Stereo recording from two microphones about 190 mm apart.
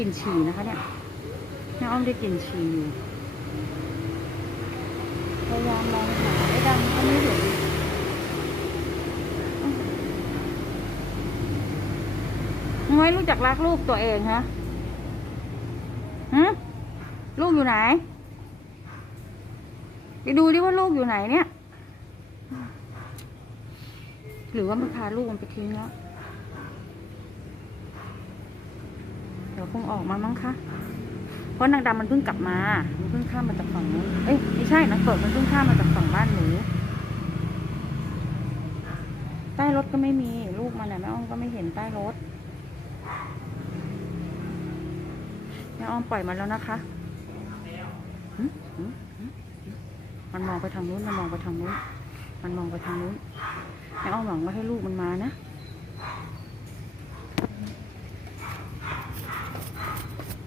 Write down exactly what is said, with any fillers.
กลิ่นฉี่นะคะเนี่ยแม่อ้อมได้กลิ่นฉี่อยู่พยายามมองหาไม่ดังก็ไม่เห็นไม่รู้จักรักลูกตัวเองฮะฮึลูกอยู่ไหนไปดูดิว่าลูกอยู่ไหนเนี่ยหรือว่ามันพาลูกมันไปทิ้งแล้วเดี๋ยวคงออกมามั้งคะเพราะนางดำมันเพิ่งกลับมามันเพิ่งข้ามมาจากฝั่งนู้นเอ้ยไม่ใช่นางเปิดมันเพิ่งข้ามมาจากฝั่งบ้านหนูใต้รถก็ไม่มีลูกมันแหละแม่อ้อมก็ไม่เห็นใต้รถแม่อ้อมปล่อยมันแล้วนะคะมันมองไปทางนู้นมันมองไปทางนู้นมันมองไปทางนู้นแม่อ้อมหวังว่าให้ลูกมันมานะ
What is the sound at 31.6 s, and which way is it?
Speech, 10° left (ahead or behind).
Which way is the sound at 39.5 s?
15° right (ahead or behind).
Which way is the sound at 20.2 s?
15° left (ahead or behind).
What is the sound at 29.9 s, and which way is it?
A woman's voice, 10° left (ahead or behind).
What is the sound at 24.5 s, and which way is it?
A woman's voice, 15° left (ahead or behind).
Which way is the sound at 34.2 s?
5° right (ahead or behind).